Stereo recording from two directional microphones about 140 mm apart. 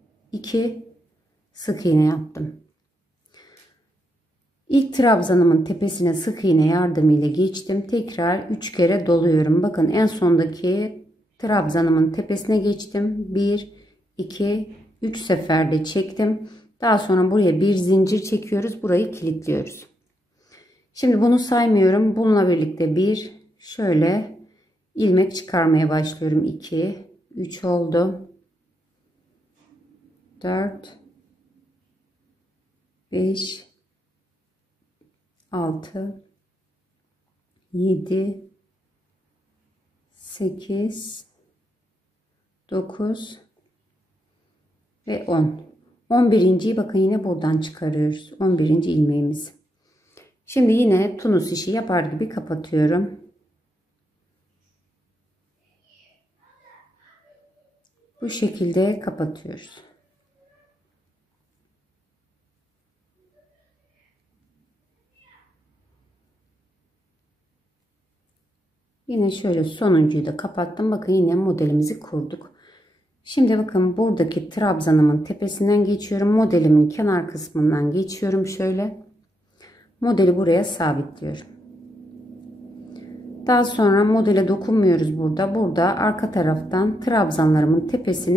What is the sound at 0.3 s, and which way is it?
A woman's voice, 30° left (ahead or behind).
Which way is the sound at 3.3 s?
30° left (ahead or behind).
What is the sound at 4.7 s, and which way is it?
A woman's voice, 30° left (ahead or behind).